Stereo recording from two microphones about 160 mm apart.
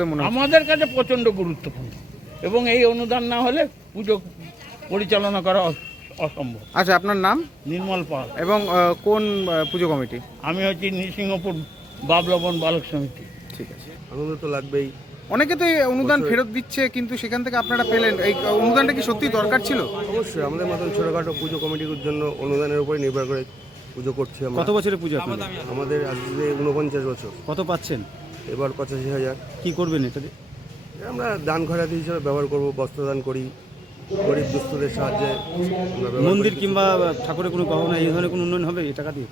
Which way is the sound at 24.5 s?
30° right (ahead or behind).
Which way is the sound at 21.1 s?
5° right (ahead or behind).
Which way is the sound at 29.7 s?
30° right (ahead or behind).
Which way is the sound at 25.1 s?
15° right (ahead or behind).